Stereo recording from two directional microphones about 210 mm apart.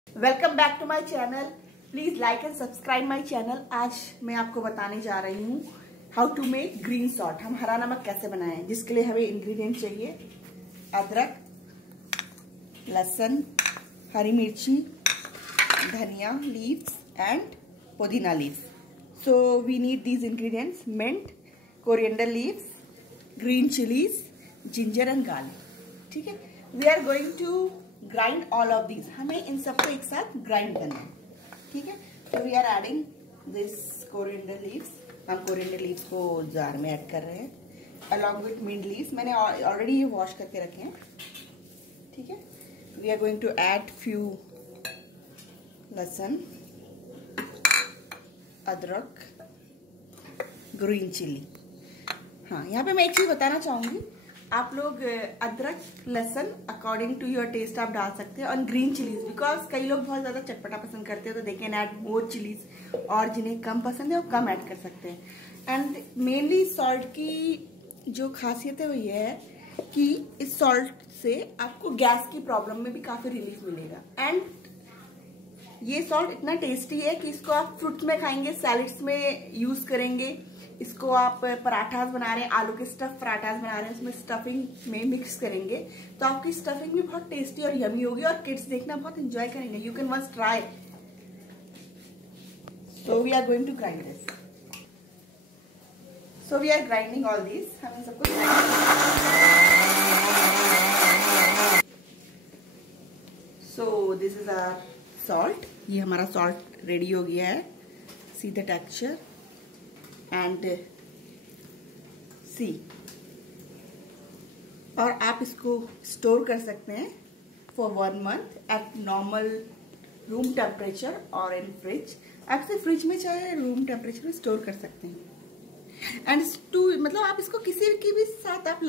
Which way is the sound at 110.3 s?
40° left (ahead or behind).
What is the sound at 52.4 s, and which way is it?
Speech, 45° left (ahead or behind).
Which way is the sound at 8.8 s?
20° left (ahead or behind).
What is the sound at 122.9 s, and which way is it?
A woman's voice, 35° left (ahead or behind).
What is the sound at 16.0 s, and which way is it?
Speech, 45° left (ahead or behind).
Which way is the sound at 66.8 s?
30° left (ahead or behind).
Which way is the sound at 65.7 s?
5° left (ahead or behind).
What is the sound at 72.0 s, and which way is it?
A woman's voice, 20° left (ahead or behind).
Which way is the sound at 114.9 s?
40° left (ahead or behind).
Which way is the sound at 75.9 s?
10° left (ahead or behind).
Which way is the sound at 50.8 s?
45° left (ahead or behind).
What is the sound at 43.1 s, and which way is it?
Speech, 45° left (ahead or behind).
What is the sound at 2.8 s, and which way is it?
A woman's voice, 5° left (ahead or behind).